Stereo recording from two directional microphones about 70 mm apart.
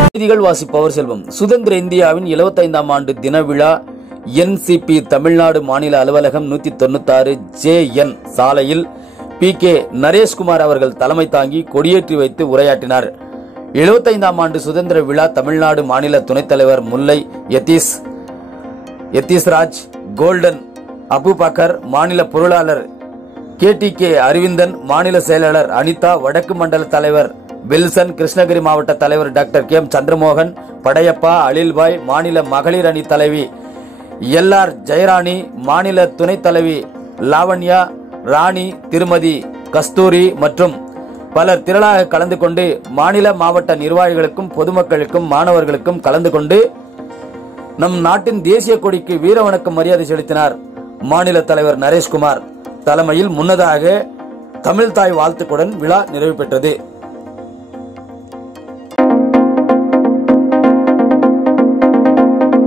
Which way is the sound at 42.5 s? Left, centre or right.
Right.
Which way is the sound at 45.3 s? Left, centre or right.
Right.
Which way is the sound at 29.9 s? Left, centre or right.
Centre.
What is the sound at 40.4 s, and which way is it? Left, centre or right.
Speech, centre.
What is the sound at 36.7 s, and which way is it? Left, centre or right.
Speech, right.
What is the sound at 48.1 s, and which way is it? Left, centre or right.
A man's voice, right.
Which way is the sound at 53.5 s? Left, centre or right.
Right.